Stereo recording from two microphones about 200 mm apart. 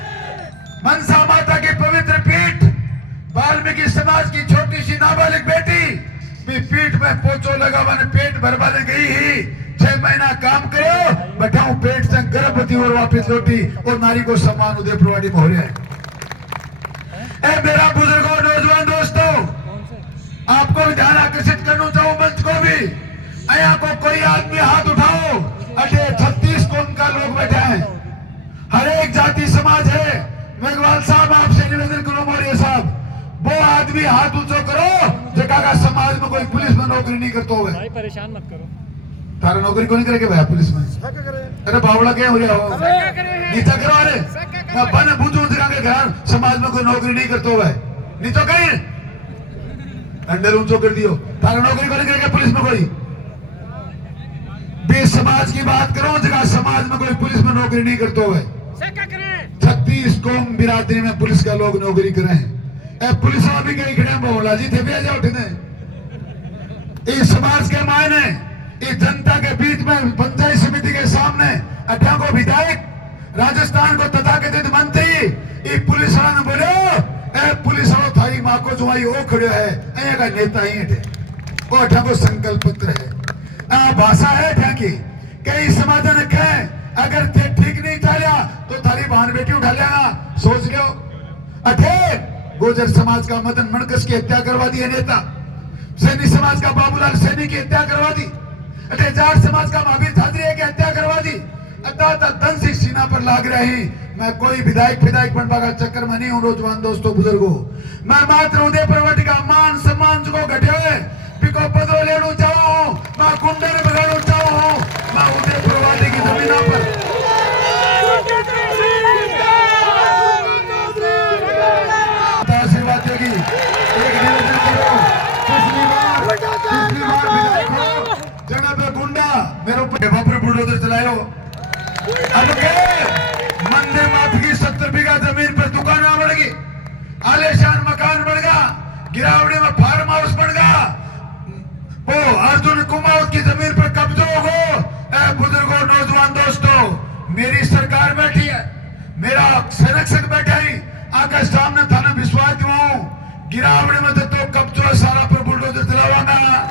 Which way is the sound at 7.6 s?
40° left (ahead or behind).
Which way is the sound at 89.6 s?
45° left (ahead or behind).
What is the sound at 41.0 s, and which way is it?
A man's voice, 20° left (ahead or behind).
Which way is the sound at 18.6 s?
40° left (ahead or behind).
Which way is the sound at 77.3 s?
50° left (ahead or behind).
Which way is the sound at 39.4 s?
40° left (ahead or behind).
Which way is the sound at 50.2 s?
40° left (ahead or behind).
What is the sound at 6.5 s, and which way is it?
Speech, 40° left (ahead or behind).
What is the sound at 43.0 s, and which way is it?
A man's voice, 55° left (ahead or behind).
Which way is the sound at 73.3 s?
40° left (ahead or behind).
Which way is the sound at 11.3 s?
40° left (ahead or behind).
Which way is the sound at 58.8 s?
60° left (ahead or behind).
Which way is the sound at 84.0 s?
45° left (ahead or behind).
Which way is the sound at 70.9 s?
40° left (ahead or behind).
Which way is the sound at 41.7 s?
40° left (ahead or behind).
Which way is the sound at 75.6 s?
45° left (ahead or behind).